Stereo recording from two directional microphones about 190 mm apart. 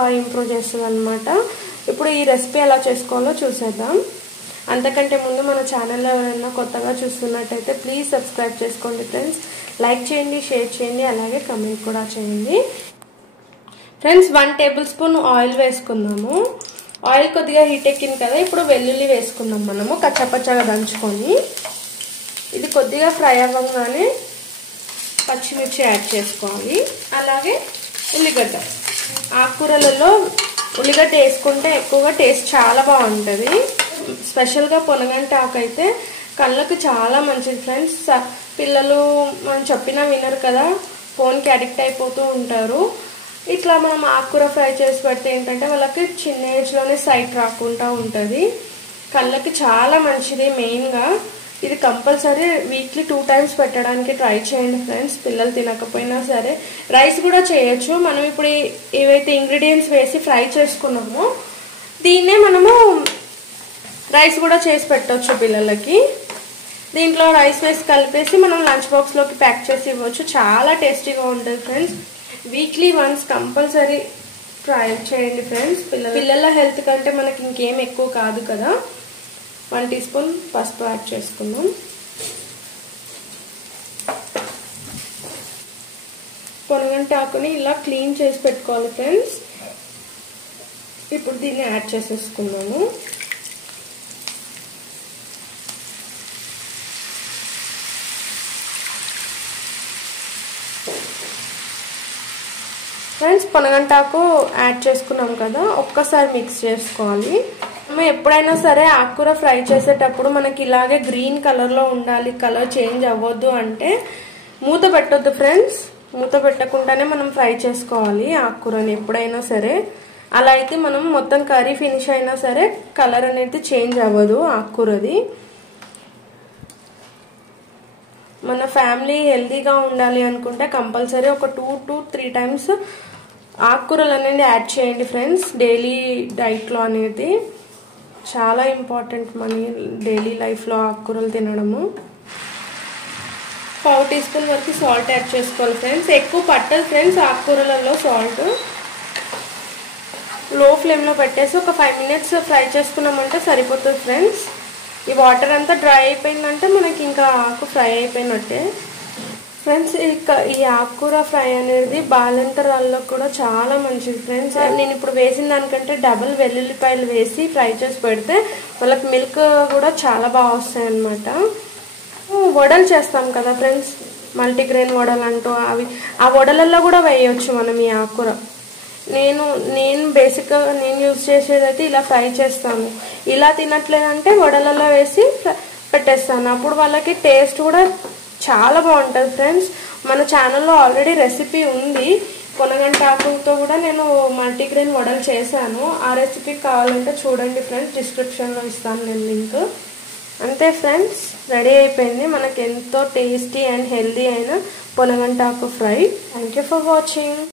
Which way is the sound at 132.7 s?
30° left (ahead or behind).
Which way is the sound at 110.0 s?
25° left (ahead or behind).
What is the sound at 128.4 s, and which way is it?
A woman's voice, 30° left (ahead or behind).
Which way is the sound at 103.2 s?
25° left (ahead or behind).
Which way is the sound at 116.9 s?
30° left (ahead or behind).